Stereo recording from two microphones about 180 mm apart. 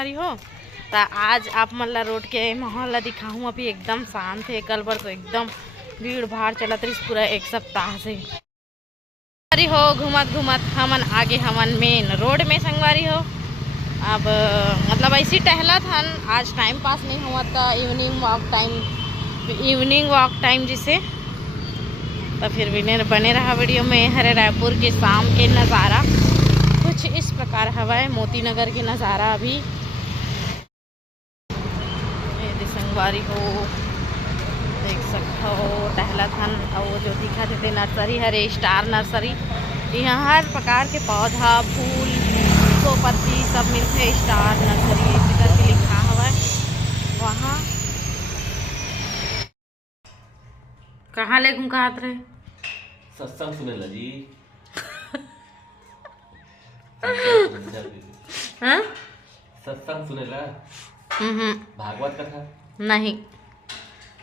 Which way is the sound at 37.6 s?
15° left (ahead or behind).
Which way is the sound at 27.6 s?
15° right (ahead or behind).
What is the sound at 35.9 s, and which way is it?
Speech, 10° left (ahead or behind).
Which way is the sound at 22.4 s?
5° right (ahead or behind).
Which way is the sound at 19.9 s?
10° right (ahead or behind).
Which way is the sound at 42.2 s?
40° left (ahead or behind).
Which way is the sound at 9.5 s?
Centre (ahead or behind).